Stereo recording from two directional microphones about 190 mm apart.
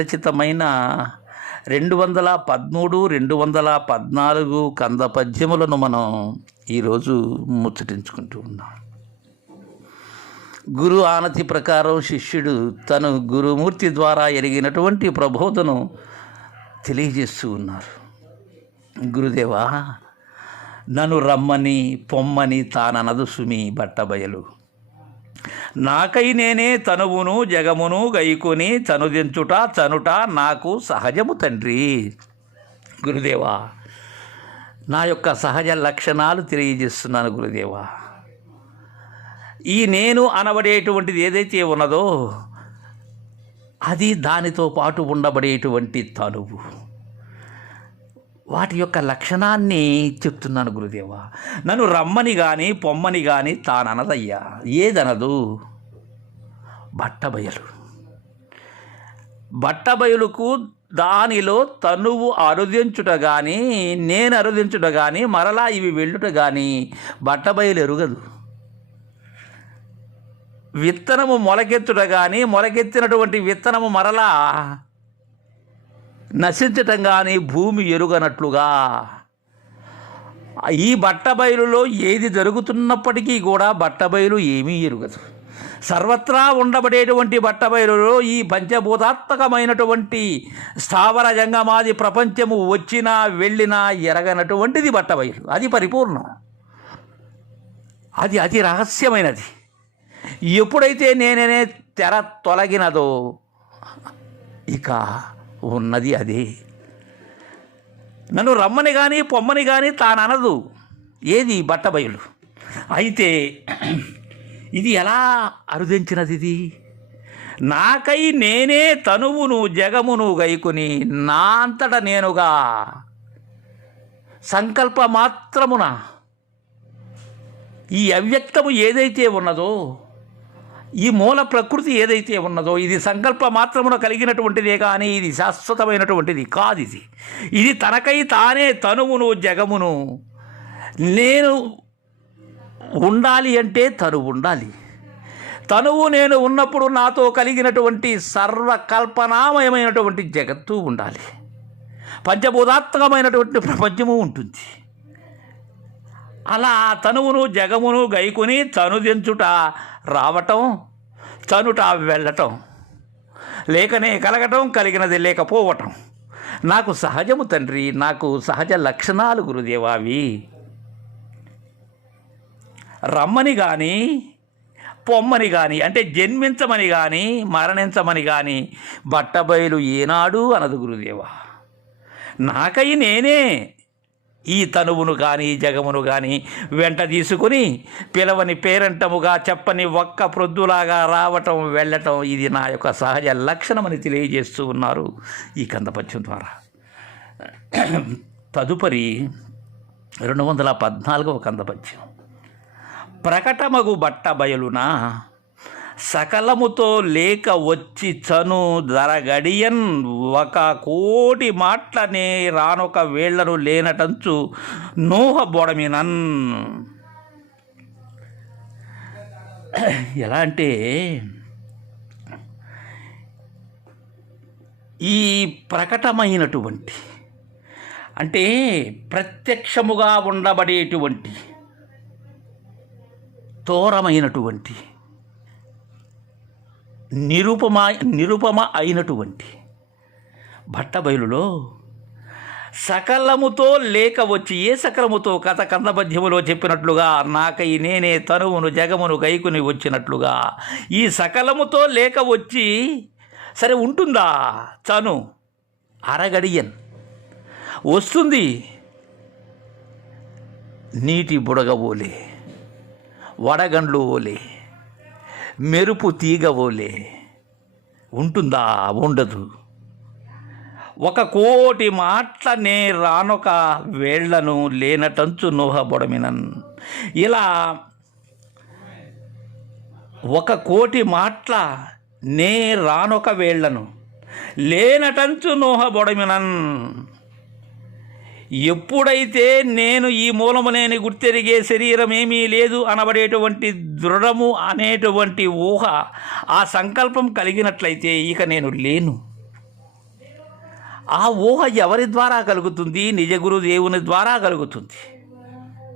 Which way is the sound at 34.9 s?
35° right (ahead or behind).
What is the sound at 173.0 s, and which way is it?
A man's voice, 40° right (ahead or behind).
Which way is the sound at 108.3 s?
35° right (ahead or behind).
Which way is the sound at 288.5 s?
30° right (ahead or behind).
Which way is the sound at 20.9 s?
40° right (ahead or behind).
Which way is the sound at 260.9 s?
25° right (ahead or behind).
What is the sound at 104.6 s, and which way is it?
Speech, 25° right (ahead or behind).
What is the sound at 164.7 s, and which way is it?
A man's voice, 30° right (ahead or behind).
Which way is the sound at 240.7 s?
35° right (ahead or behind).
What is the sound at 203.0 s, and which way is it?
A man's voice, 40° right (ahead or behind).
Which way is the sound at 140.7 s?
35° right (ahead or behind).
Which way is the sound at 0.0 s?
45° right (ahead or behind).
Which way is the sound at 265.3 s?
30° right (ahead or behind).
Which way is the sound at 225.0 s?
25° right (ahead or behind).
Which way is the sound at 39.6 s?
35° right (ahead or behind).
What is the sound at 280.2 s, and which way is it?
Speech, 40° right (ahead or behind).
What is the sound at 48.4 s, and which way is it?
A man's voice, 40° right (ahead or behind).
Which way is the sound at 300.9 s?
30° right (ahead or behind).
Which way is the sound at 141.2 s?
45° right (ahead or behind).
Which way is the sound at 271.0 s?
35° right (ahead or behind).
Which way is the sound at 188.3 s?
35° right (ahead or behind).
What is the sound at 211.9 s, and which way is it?
A man's voice, 40° right (ahead or behind).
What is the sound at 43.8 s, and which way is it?
Speech, 35° right (ahead or behind).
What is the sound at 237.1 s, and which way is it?
A man's voice, 20° right (ahead or behind).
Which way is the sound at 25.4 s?
40° right (ahead or behind).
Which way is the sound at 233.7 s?
30° right (ahead or behind).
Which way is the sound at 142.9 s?
35° right (ahead or behind).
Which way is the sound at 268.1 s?
40° right (ahead or behind).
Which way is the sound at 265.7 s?
30° right (ahead or behind).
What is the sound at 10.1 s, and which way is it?
Speech, 35° right (ahead or behind).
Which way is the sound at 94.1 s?
25° right (ahead or behind).